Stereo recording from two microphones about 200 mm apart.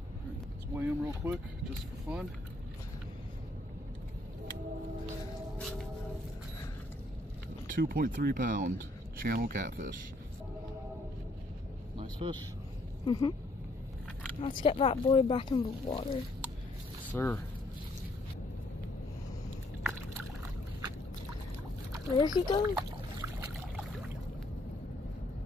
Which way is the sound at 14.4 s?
25° left (ahead or behind).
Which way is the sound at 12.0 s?
25° right (ahead or behind).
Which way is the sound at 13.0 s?
20° left (ahead or behind).